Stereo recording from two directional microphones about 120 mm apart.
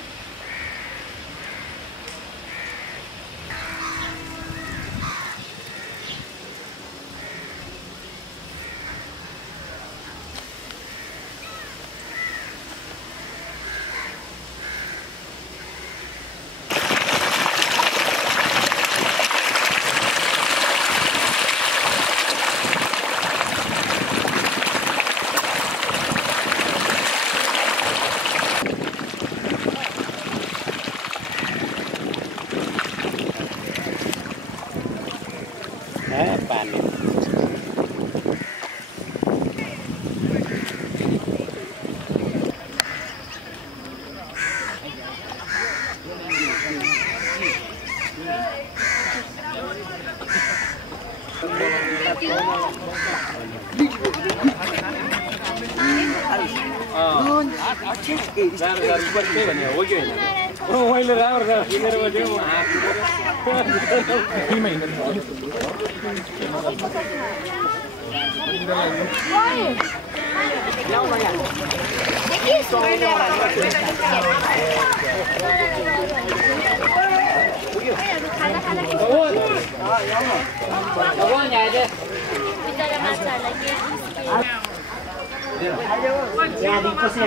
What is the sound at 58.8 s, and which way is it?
Speech, 40° left (ahead or behind).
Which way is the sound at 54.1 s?
20° left (ahead or behind).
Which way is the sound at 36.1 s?
50° right (ahead or behind).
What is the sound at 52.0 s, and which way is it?
Speech, 20° left (ahead or behind).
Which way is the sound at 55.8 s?
35° left (ahead or behind).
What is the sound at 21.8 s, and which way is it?
Stream, 5° left (ahead or behind).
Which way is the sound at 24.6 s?
10° right (ahead or behind).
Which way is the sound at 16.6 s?
Centre (ahead or behind).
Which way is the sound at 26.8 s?
Centre (ahead or behind).